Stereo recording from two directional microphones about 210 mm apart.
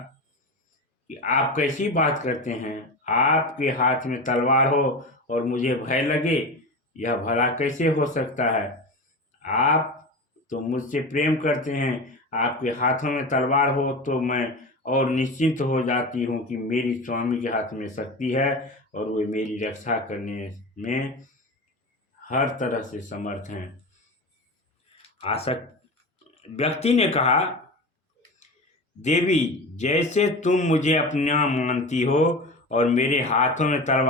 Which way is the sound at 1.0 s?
35° left (ahead or behind).